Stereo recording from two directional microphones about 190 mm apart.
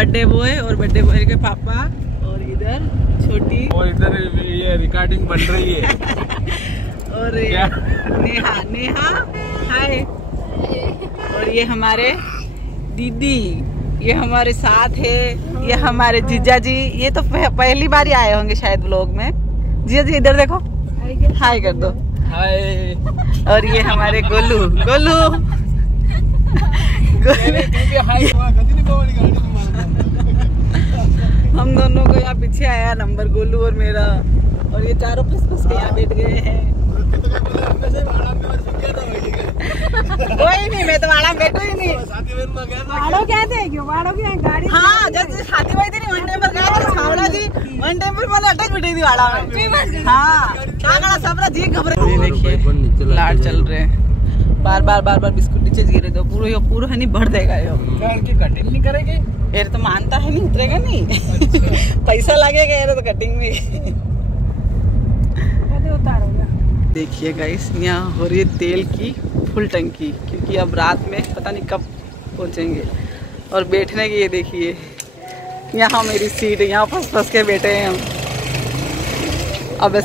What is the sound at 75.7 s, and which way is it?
Speech, 15° right (ahead or behind).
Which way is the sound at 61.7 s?
45° right (ahead or behind).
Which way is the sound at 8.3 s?
50° left (ahead or behind).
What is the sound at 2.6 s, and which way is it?
Speech, 45° left (ahead or behind).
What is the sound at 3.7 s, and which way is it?
Speech, 25° right (ahead or behind).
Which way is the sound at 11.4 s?
45° left (ahead or behind).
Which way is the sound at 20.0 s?
15° right (ahead or behind).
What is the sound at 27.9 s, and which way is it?
Speech, 50° right (ahead or behind).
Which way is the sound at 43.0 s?
25° right (ahead or behind).